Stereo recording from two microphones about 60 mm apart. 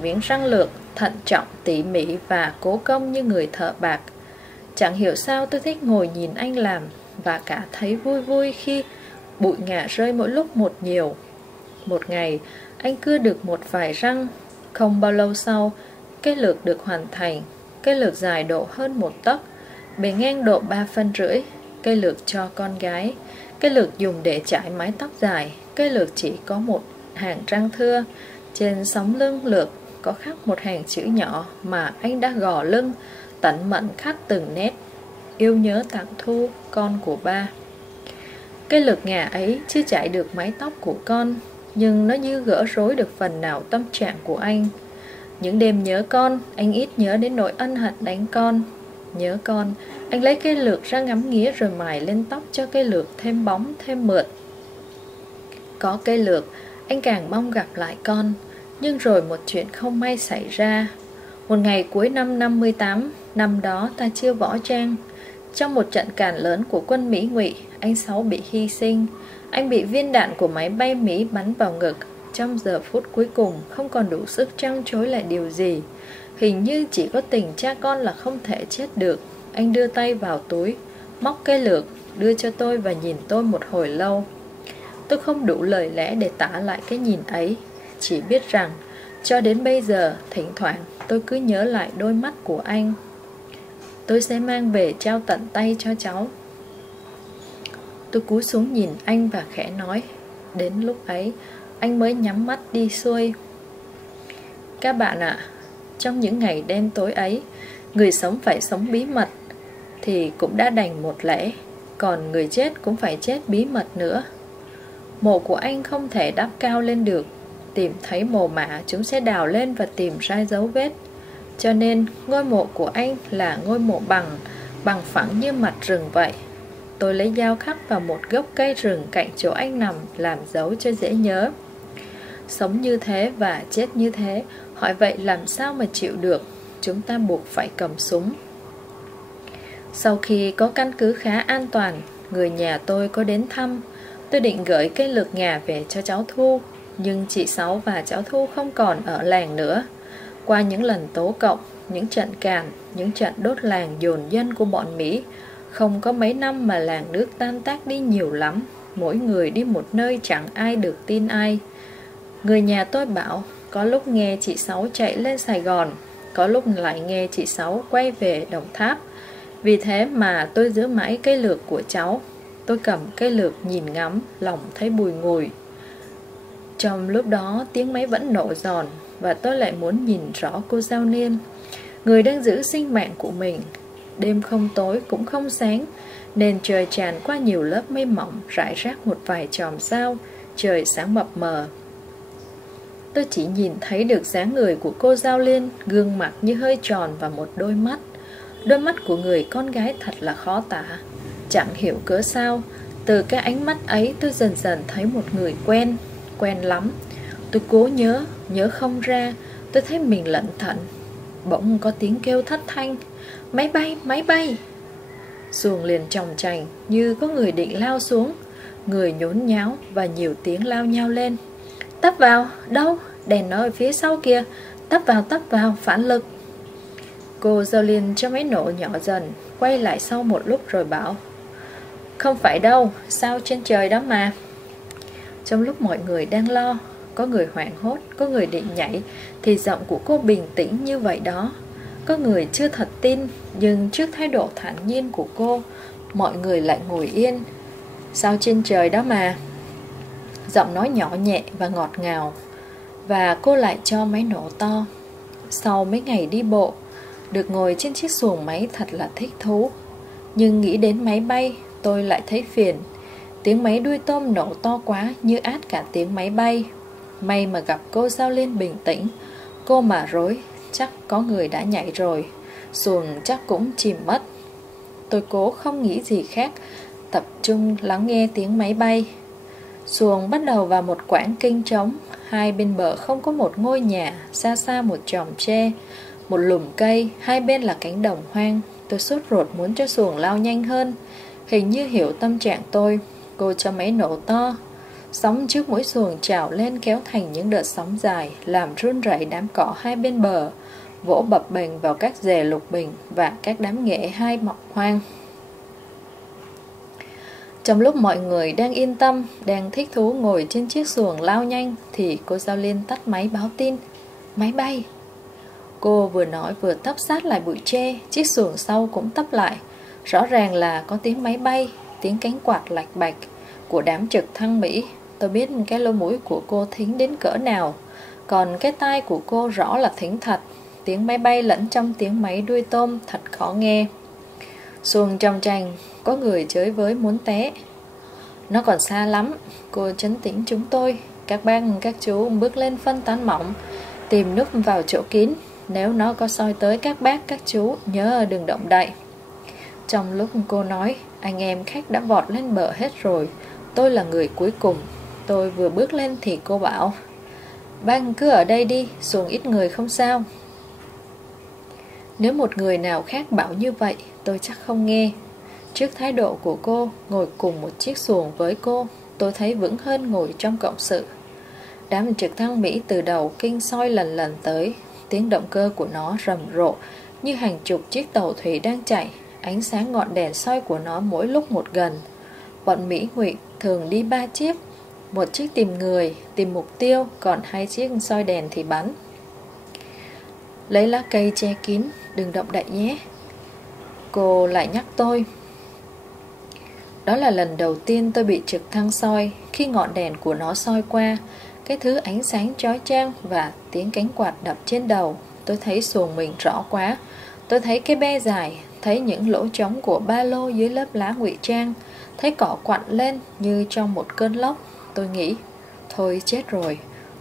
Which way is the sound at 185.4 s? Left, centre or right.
Centre.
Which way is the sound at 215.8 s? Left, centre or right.
Centre.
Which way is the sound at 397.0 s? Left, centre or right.
Centre.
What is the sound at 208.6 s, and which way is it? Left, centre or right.
A woman's voice, centre.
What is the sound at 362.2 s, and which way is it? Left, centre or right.
A woman's voice, centre.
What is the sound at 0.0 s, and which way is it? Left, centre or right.
A woman's voice, centre.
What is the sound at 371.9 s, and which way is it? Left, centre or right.
A woman's voice, centre.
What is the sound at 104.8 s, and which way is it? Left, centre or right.
A woman's voice, centre.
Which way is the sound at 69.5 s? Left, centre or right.
Centre.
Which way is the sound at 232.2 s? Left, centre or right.
Centre.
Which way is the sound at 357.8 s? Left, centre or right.
Centre.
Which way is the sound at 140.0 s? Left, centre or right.
Centre.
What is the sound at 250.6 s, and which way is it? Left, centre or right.
A woman's voice, centre.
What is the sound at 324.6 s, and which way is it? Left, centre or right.
A woman's voice, centre.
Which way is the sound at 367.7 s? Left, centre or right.
Centre.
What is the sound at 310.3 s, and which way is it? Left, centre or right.
A woman's voice, centre.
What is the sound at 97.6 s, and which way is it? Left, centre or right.
A woman's voice, centre.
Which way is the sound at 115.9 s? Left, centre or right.
Centre.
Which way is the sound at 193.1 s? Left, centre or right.
Centre.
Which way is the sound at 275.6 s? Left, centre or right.
Centre.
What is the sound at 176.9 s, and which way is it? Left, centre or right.
A woman's voice, centre.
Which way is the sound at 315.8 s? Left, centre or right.
Centre.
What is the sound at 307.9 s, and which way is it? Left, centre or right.
A woman's voice, centre.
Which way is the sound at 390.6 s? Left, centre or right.
Centre.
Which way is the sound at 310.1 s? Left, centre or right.
Centre.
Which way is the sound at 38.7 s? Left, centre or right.
Centre.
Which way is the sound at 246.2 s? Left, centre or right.
Centre.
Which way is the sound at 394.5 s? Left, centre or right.
Centre.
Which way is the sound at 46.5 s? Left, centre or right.
Centre.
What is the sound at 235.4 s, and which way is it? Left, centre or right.
A woman's voice, centre.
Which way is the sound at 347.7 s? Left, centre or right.
Centre.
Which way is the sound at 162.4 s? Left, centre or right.
Centre.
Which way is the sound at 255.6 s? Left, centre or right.
Centre.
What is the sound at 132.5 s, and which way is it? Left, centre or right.
A woman's voice, centre.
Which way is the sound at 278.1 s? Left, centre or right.
Centre.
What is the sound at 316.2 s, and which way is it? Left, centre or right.
A woman's voice, centre.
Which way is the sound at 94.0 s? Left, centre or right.
Centre.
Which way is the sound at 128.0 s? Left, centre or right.
Centre.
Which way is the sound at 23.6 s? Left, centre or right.
Centre.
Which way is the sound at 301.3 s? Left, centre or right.
Centre.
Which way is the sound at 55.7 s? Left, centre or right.
Centre.